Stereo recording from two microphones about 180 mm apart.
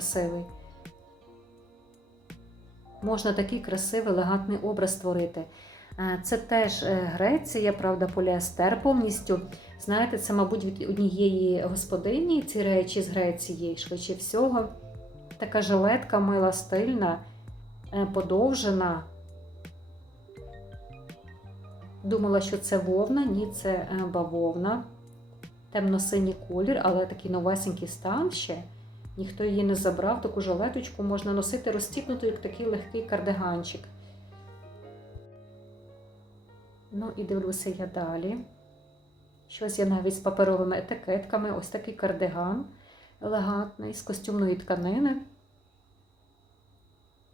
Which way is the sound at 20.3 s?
Centre (ahead or behind).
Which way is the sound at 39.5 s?
20° left (ahead or behind).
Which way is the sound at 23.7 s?
25° left (ahead or behind).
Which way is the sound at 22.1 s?
25° left (ahead or behind).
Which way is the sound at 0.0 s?
25° left (ahead or behind).